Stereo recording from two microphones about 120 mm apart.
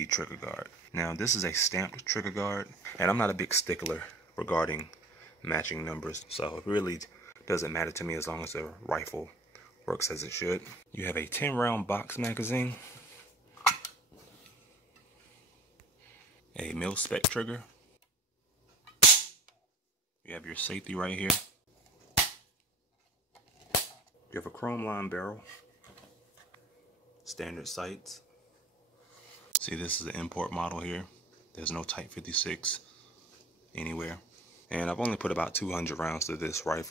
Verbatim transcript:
trigger guard. Now this is a stamped trigger guard, and I'm not a big stickler regarding matching numbers, so it really doesn't matter to me as long as the rifle works as it should. You have a ten round box magazine, a mil-spec trigger, you have your safety right here, you have a chrome line barrel, standard sights. See, this is the import model here. There's no Type fifty-six anywhere. And I've only put about two hundred rounds to this rifle.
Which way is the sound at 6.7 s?
35° left (ahead or behind).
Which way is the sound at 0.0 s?
30° left (ahead or behind).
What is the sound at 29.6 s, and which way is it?
Speech, 10° left (ahead or behind).